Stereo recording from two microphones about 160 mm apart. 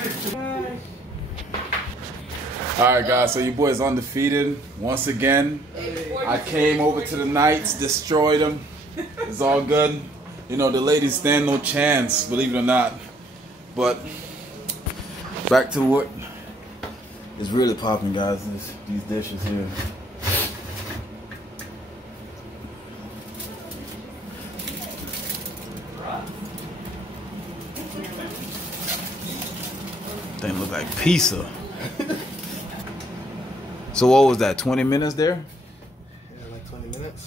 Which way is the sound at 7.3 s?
15° right (ahead or behind).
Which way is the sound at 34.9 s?
20° left (ahead or behind).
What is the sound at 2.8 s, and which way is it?
Speech, 15° right (ahead or behind).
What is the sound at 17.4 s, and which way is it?
Speech, 25° left (ahead or behind).